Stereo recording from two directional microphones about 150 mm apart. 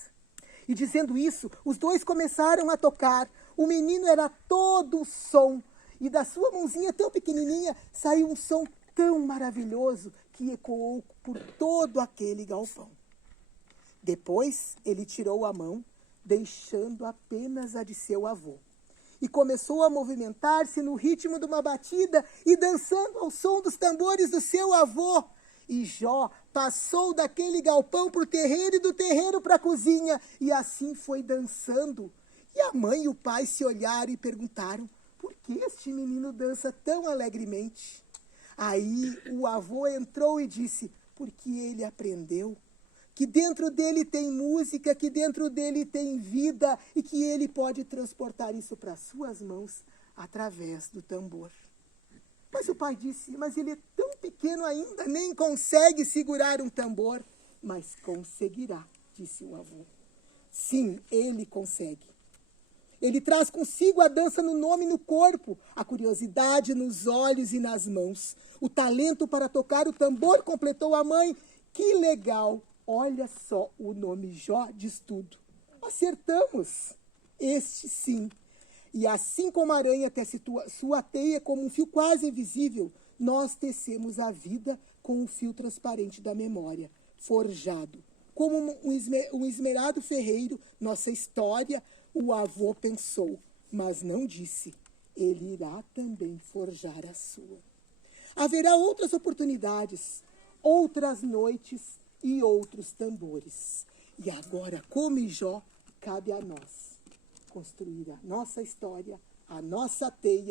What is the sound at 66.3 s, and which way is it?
A man's voice, 45° left (ahead or behind).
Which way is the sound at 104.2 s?
45° left (ahead or behind).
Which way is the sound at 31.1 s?
55° left (ahead or behind).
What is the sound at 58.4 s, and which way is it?
Speech, 45° left (ahead or behind).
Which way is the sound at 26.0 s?
50° left (ahead or behind).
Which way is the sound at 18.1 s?
20° left (ahead or behind).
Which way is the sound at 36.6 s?
55° left (ahead or behind).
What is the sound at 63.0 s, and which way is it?
Speech, 40° left (ahead or behind).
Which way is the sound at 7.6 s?
50° left (ahead or behind).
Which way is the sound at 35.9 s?
30° left (ahead or behind).